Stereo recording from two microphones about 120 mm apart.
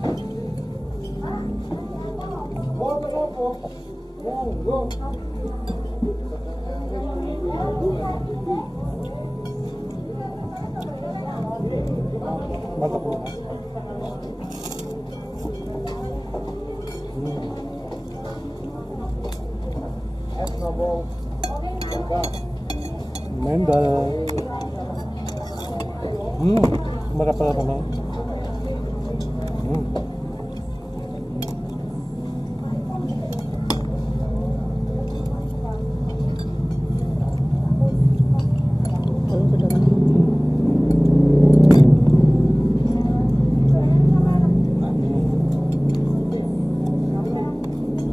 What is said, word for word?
Mantap loh. Mendal. Hmm, berapa lama? Hmm.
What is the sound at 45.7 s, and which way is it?
Vehicle, 40° left (ahead or behind).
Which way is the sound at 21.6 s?
35° left (ahead or behind).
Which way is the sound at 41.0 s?
25° left (ahead or behind).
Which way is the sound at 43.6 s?
35° left (ahead or behind).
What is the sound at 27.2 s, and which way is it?
A woman's voice, 35° left (ahead or behind).